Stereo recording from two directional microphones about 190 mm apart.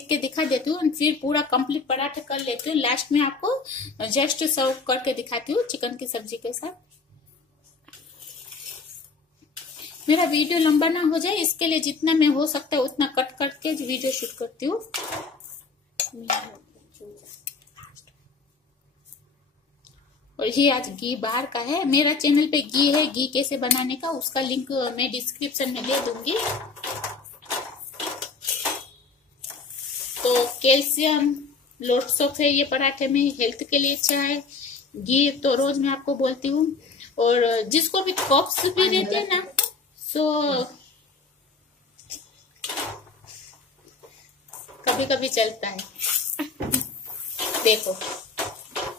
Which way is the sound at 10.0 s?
25° left (ahead or behind).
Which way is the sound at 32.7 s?
40° left (ahead or behind).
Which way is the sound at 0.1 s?
25° left (ahead or behind).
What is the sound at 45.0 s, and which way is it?
Speech, 35° left (ahead or behind).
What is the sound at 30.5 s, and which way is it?
Speech, 35° left (ahead or behind).